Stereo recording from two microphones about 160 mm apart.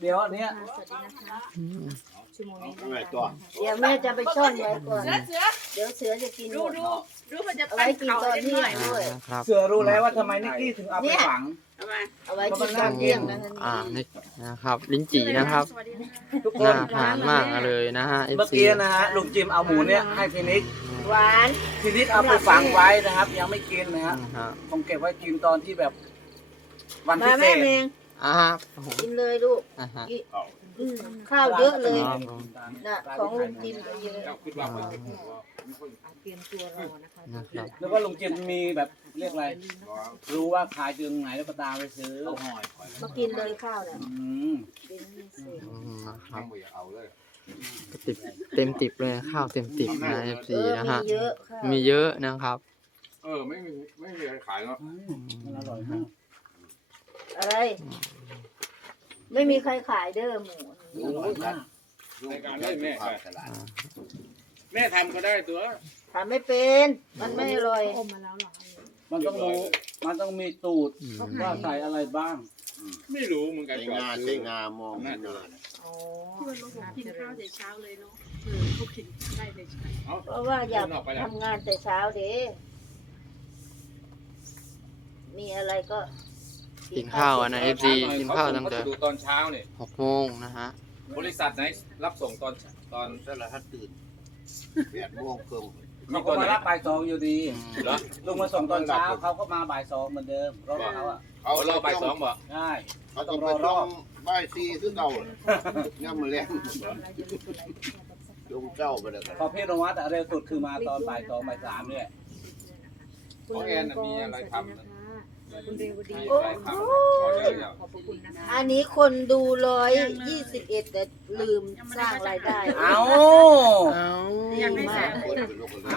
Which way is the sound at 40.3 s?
Centre (ahead or behind).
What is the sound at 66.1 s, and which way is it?
Speech, 30° left (ahead or behind).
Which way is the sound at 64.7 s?
55° right (ahead or behind).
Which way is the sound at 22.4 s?
10° right (ahead or behind).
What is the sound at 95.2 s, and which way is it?
A man's voice, 5° right (ahead or behind).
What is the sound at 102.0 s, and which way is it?
A man's voice, 15° right (ahead or behind).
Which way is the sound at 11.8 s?
5° left (ahead or behind).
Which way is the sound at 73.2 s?
55° right (ahead or behind).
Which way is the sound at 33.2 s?
30° left (ahead or behind).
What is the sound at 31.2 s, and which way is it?
Speech, 35° left (ahead or behind).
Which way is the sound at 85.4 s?
30° left (ahead or behind).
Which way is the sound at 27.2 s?
35° left (ahead or behind).